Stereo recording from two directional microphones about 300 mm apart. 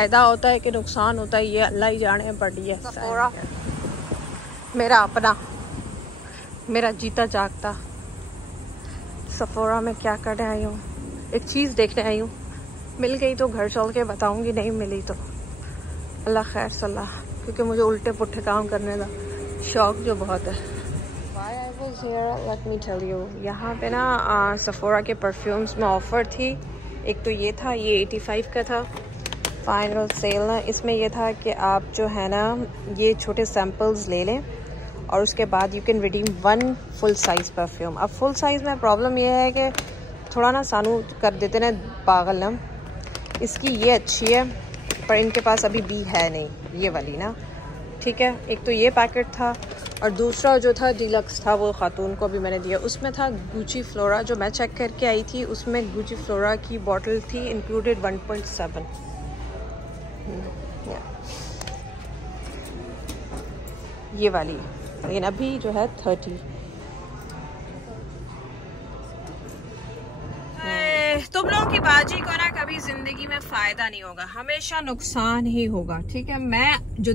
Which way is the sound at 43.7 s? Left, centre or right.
Centre.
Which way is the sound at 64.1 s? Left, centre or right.
Centre.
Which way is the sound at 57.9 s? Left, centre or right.
Centre.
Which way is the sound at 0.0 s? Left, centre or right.
Centre.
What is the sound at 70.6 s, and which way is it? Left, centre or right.
Speech, centre.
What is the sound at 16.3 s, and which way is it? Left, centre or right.
A woman's voice, centre.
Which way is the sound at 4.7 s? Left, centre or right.
Centre.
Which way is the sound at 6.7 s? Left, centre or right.
Centre.